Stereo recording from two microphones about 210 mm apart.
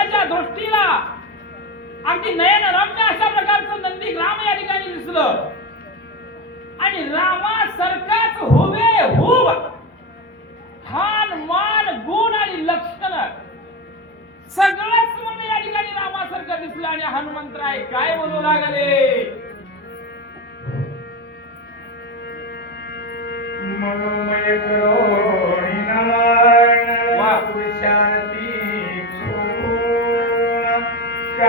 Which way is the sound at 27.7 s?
55° left (ahead or behind).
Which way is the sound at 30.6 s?
50° left (ahead or behind).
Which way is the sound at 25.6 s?
50° left (ahead or behind).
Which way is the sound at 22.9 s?
50° left (ahead or behind).